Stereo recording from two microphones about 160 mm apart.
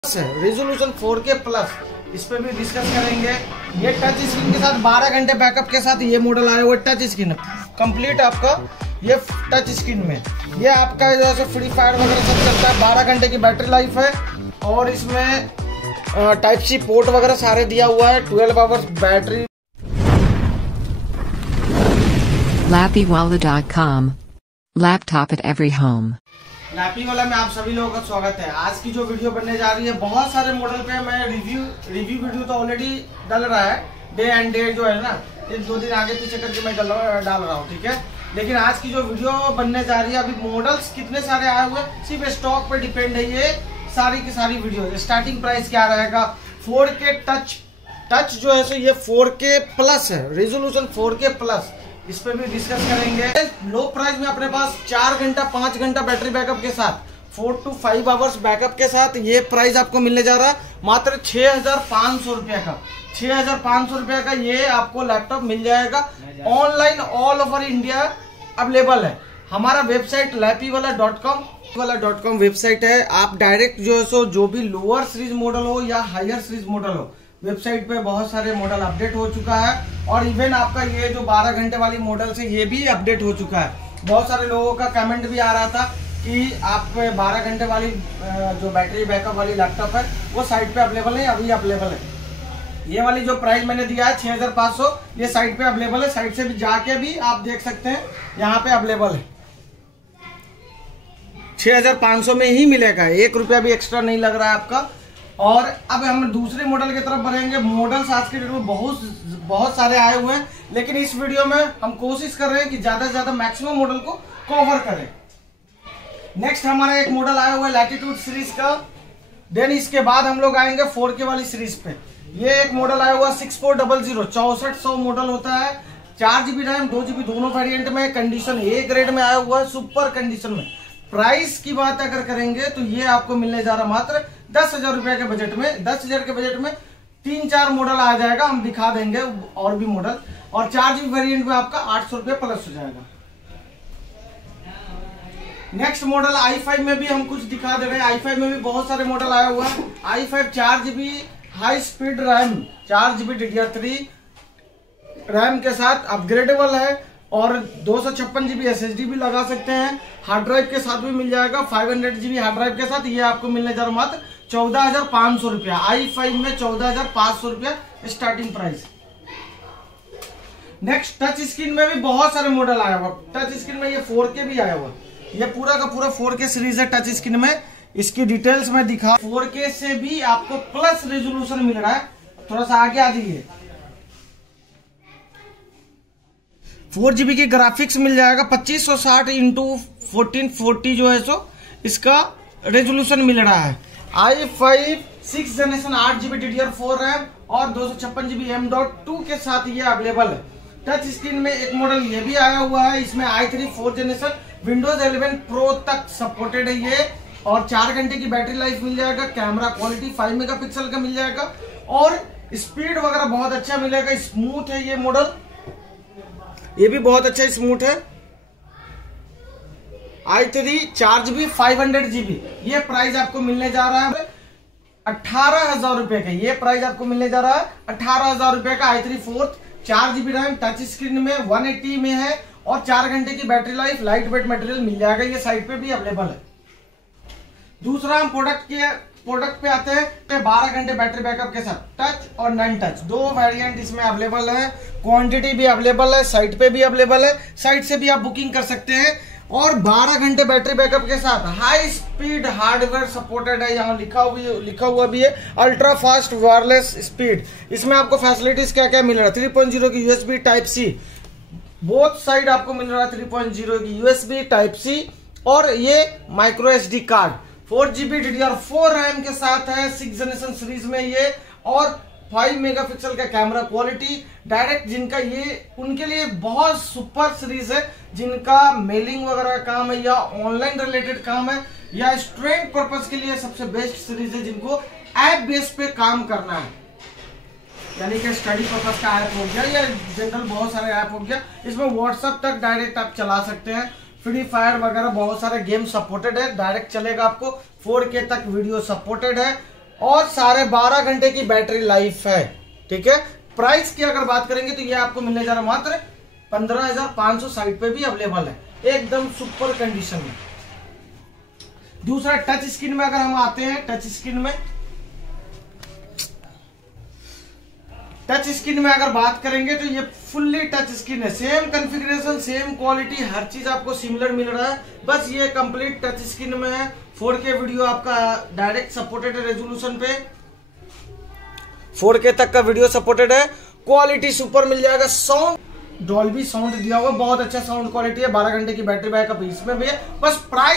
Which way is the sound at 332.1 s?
10° left (ahead or behind).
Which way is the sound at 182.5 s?
5° right (ahead or behind).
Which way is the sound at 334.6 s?
45° right (ahead or behind).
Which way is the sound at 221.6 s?
5° right (ahead or behind).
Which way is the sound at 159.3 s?
5° right (ahead or behind).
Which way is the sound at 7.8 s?
85° right.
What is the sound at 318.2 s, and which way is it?
A man's voice, 10° right (ahead or behind).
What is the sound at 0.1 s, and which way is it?
Speech, 80° right.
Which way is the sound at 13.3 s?
30° right (ahead or behind).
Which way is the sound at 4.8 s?
45° right (ahead or behind).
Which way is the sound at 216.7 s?
60° right (ahead or behind).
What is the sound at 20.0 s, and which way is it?
Whoosh, centre (ahead or behind).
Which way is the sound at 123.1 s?
10° right (ahead or behind).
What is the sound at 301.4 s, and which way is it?
Speech, 30° right (ahead or behind).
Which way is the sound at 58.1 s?
40° right (ahead or behind).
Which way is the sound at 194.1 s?
30° right (ahead or behind).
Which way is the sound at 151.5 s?
5° right (ahead or behind).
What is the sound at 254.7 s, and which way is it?
Speech, 40° right (ahead or behind).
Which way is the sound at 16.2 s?
55° right (ahead or behind).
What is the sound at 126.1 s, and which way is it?
Speech, 5° right (ahead or behind).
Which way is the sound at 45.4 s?
5° right (ahead or behind).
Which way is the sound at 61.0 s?
15° right (ahead or behind).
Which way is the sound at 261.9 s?
10° left (ahead or behind).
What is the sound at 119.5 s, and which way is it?
Speech, centre (ahead or behind).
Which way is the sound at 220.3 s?
50° right (ahead or behind).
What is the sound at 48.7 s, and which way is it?
Speech, 50° right (ahead or behind).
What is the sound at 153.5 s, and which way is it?
Speech, 15° right (ahead or behind).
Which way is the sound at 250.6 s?
15° right (ahead or behind).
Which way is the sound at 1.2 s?
20° right (ahead or behind).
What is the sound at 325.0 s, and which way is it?
A man's voice, 10° right (ahead or behind).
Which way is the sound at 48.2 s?
35° right (ahead or behind).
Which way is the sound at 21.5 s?
Centre (ahead or behind).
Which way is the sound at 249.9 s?
45° right (ahead or behind).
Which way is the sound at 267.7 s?
Centre (ahead or behind).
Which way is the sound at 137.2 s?
10° right (ahead or behind).